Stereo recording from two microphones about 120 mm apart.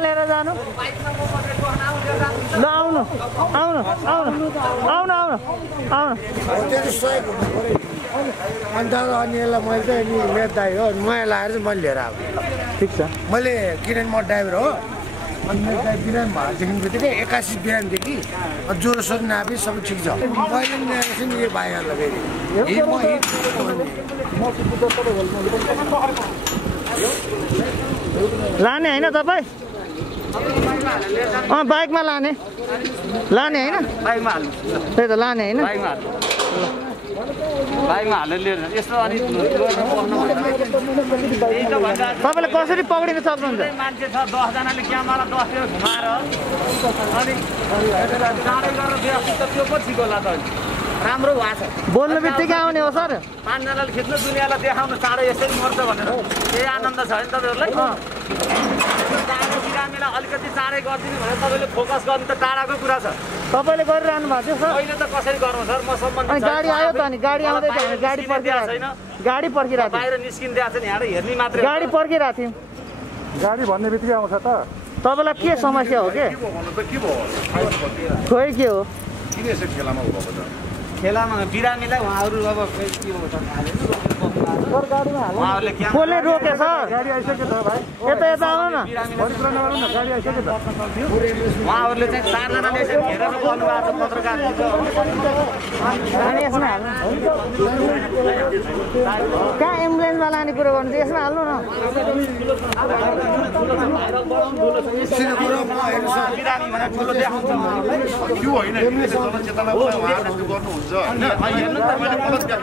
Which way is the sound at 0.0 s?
30° right (ahead or behind).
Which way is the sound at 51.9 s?
10° right (ahead or behind).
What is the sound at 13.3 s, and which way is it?
Speech, centre (ahead or behind).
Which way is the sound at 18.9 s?
5° left (ahead or behind).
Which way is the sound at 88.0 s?
15° right (ahead or behind).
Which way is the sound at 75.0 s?
15° right (ahead or behind).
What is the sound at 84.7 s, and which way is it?
Speech, 20° left (ahead or behind).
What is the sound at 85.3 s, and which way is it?
Speech, centre (ahead or behind).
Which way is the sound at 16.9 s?
5° left (ahead or behind).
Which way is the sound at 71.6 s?
10° right (ahead or behind).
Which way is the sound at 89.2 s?
40° right (ahead or behind).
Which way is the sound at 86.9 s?
30° right (ahead or behind).